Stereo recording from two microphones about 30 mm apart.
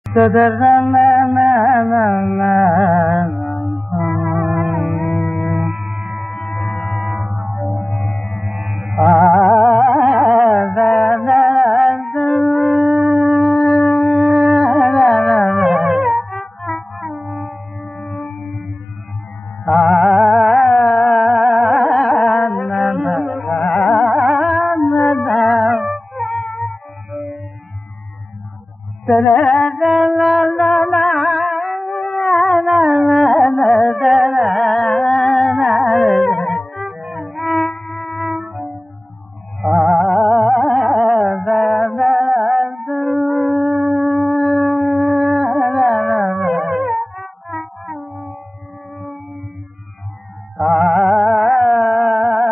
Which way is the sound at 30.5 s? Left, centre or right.
Centre.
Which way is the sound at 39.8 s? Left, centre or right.
Centre.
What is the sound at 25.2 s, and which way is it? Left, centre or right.
Music, centre.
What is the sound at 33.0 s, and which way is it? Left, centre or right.
Carnatic music, centre.